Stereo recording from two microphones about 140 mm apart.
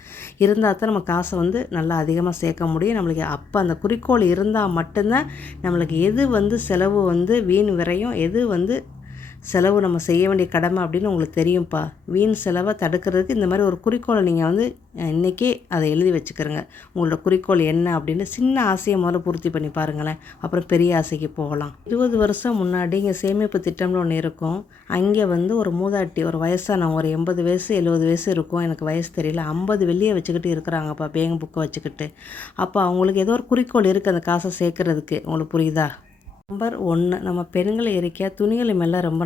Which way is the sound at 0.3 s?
15° left (ahead or behind).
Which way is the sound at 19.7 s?
15° left (ahead or behind).